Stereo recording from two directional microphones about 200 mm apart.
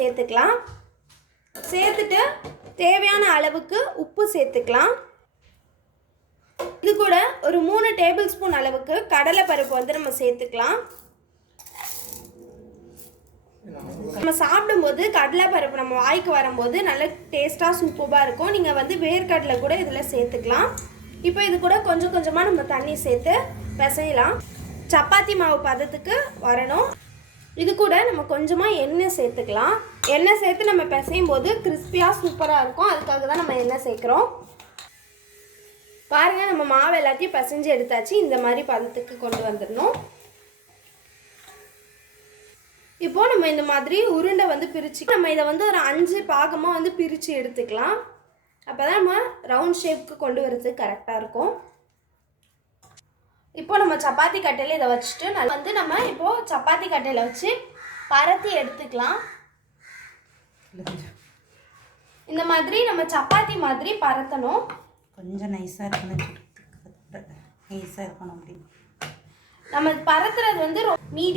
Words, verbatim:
சேர்த்துக்கலாம். சேர்த்துட்டு தேவையான அளவுக்கு உப்பு சேர்த்துக்கலாம். இது கூட ஒரு மூணு டேபிள் ஸ்பூன் அளவுக்கு கடலை பருப்பு வந்து நம்ம சேர்த்துக்கலாம். நம்ம சாப்பிடும்போது கடலை பருப்பு நம்ம வாய்க்கு வரும்போது நல்ல டேஸ்ட்டாக சூப்பராக இருக்கும். நீங்கள் வந்து வேர்க்கடலை கூட இதில் சேர்த்துக்கலாம். இப்போ இது கூட கொஞ்சம் கொஞ்சமாக நம்ம தண்ணி சேர்த்து பிசையலாம். சப்பாத்தி மாவு பதத்துக்கு வரணும். இது கூட நம்ம கொஞ்சமாக எண்ணெய் சேர்த்துக்கலாம். எண்ணெய் சேர்த்து நம்ம பிசையும் போது கிறிஸ்பியாக சூப்பராக இருக்கும். அதுக்காக தான் நம்ம எண்ணெய் சேர்க்குறோம். பாருங்கள், நம்ம மாவு எல்லாத்தையும் பிசைஞ்சு எடுத்தாச்சு. இந்த மாதிரி பதத்துக்கு கொண்டு வந்துடணும். இப்போ நம்ம இந்த மாதிரி உருண்டை வந்து பிரித்து நம்ம இதை வந்து ஒரு அஞ்சு பாகமாக வந்து பிரித்து எடுத்துக்கலாம். அப்போ தான் நம்ம ரவுண்ட் ஷேப்புக்கு கொண்டு வரதுக்கு கரெக்டாக இருக்கும். இப்போ நம்ம சப்பாத்தி கட்டையில் இதை வச்சுட்டு நல்லா வந்து நம்ம இப்போது சப்பாத்தி கட்டையில் வச்சு பரத்தி எடுத்துக்கலாம். இந்த மாதிரி நம்ம சப்பாத்தி மாதிரி பரத்தணும். கொஞ்சம் நைஸாக இருக்கணும், நைஸாக இருக்கணும். அப்படி நம்ம பரத்துறது வந்து மீடியம்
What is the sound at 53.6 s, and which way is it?
A woman's voice, 20° right (ahead or behind).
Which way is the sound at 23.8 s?
40° right (ahead or behind).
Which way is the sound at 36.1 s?
45° right (ahead or behind).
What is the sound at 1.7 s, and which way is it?
A woman's voice, 50° right (ahead or behind).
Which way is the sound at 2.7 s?
40° right (ahead or behind).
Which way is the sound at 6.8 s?
35° right (ahead or behind).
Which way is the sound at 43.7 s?
40° right (ahead or behind).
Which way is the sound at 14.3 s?
45° right (ahead or behind).